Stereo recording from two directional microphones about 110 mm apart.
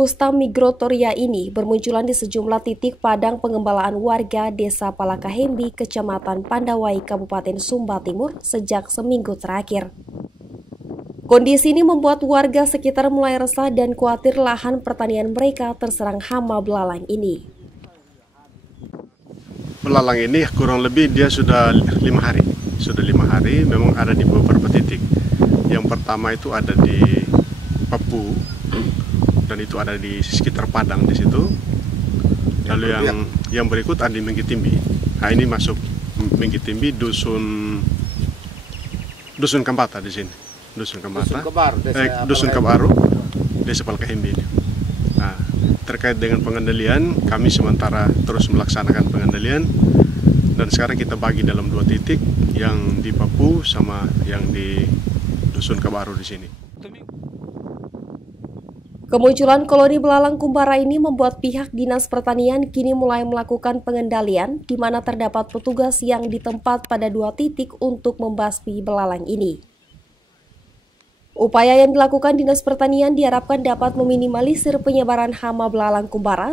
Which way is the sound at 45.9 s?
Centre (ahead or behind).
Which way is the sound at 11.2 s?
5° right (ahead or behind).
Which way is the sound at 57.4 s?
40° right (ahead or behind).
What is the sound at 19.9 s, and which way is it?
Speech, centre (ahead or behind).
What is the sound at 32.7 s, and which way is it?
Speech, centre (ahead or behind).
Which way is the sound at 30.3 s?
Centre (ahead or behind).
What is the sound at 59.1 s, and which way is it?
A woman's voice, 5° right (ahead or behind).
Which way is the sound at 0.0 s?
5° right (ahead or behind).